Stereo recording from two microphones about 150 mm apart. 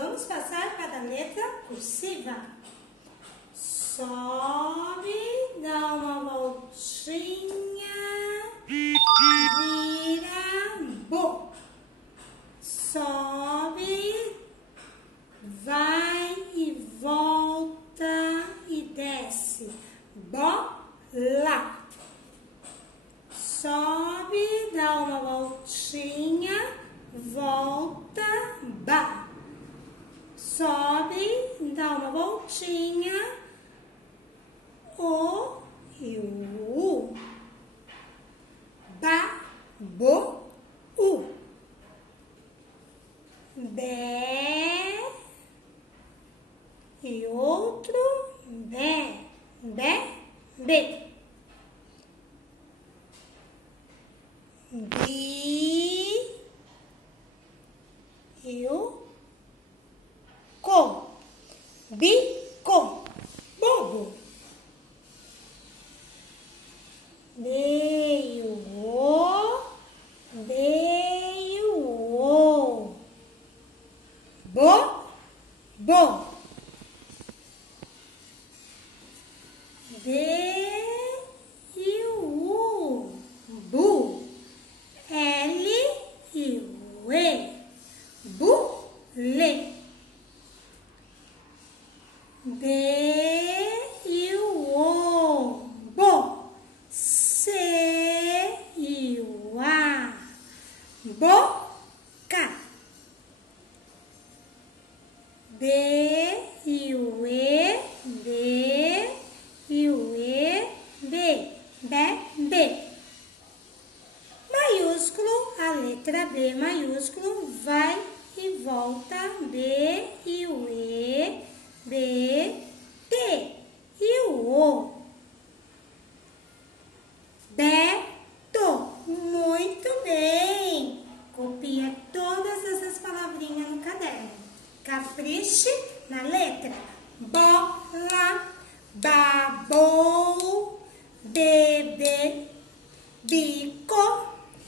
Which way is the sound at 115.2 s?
90° left.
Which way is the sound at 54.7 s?
60° left (ahead or behind).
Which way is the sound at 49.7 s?
65° left (ahead or behind).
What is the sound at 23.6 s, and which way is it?
Female singing, 65° left (ahead or behind).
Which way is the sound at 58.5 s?
50° left (ahead or behind).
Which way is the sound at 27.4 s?
60° left (ahead or behind).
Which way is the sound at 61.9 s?
50° left (ahead or behind).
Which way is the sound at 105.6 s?
90° left.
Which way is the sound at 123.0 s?
85° left.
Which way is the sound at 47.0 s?
60° left (ahead or behind).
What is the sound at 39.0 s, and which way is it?
A woman's voice, 70° left (ahead or behind).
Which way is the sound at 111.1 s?
90° left.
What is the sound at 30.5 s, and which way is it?
Female singing, 65° left (ahead or behind).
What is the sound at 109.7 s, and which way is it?
Female singing, 90° left.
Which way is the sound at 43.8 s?
70° left (ahead or behind).